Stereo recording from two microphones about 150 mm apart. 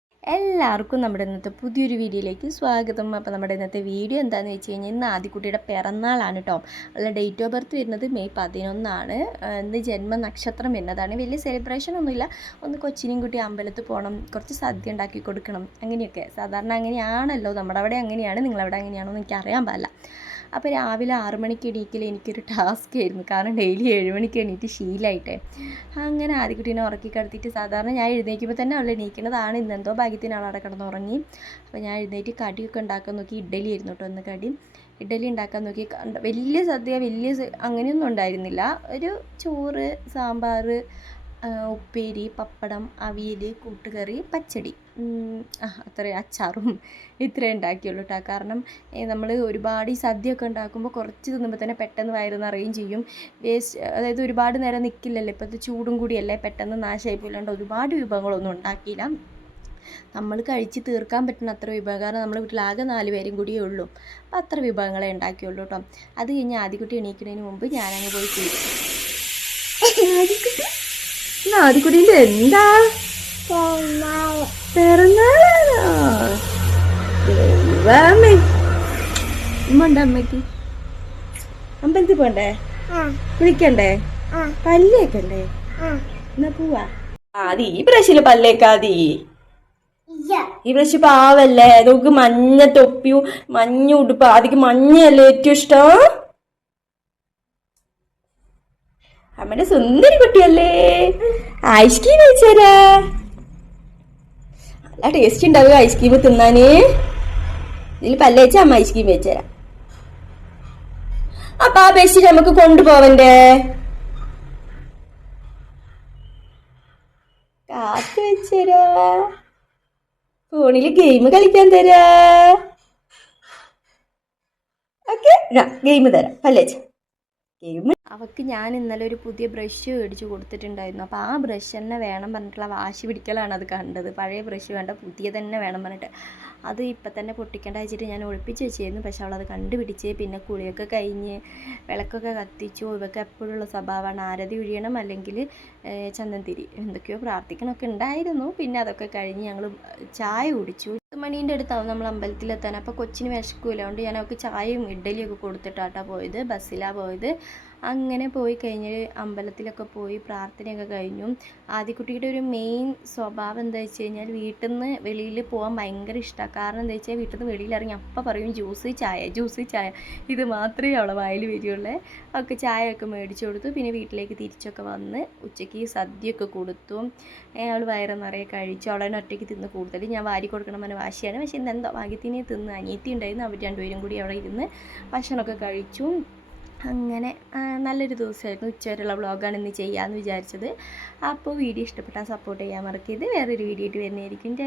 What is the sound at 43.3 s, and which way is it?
A woman's voice, 25° right (ahead or behind).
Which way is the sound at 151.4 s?
20° right (ahead or behind).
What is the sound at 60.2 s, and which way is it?
A woman's voice, 25° right (ahead or behind).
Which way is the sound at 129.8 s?
15° right (ahead or behind).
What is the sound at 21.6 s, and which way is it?
A woman's voice, 25° right (ahead or behind).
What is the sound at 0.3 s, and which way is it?
Speech, 20° right (ahead or behind).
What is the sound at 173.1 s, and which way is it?
A woman's voice, 15° right (ahead or behind).